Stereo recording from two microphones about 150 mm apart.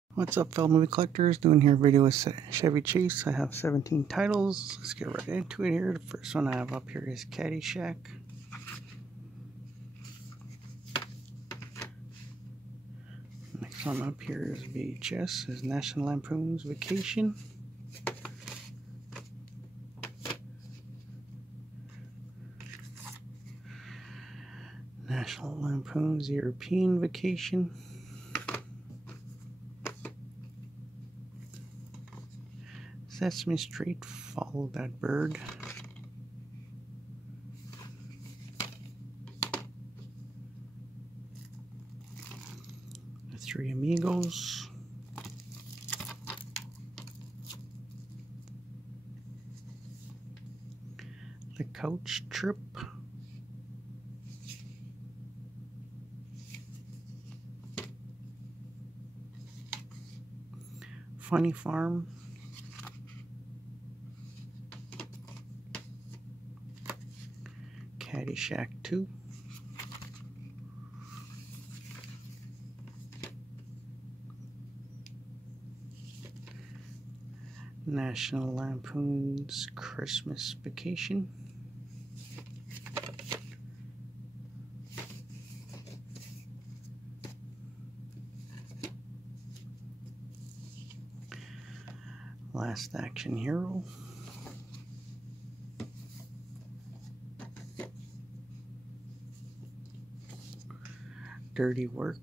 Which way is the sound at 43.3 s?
5° right (ahead or behind).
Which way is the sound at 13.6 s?
10° right (ahead or behind).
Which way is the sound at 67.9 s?
5° right (ahead or behind).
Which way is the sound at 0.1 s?
15° right (ahead or behind).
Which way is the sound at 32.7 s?
Centre (ahead or behind).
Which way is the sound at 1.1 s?
55° right (ahead or behind).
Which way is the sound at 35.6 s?
10° left (ahead or behind).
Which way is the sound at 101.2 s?
5° right (ahead or behind).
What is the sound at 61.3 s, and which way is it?
Speech, 5° right (ahead or behind).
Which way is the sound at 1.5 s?
40° right (ahead or behind).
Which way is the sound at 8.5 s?
15° left (ahead or behind).